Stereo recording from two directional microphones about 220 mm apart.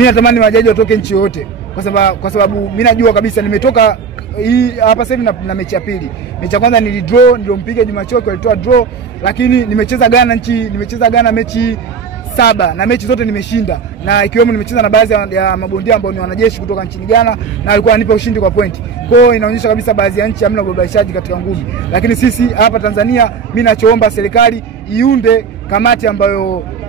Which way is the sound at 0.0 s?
50° left (ahead or behind).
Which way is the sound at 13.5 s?
50° left (ahead or behind).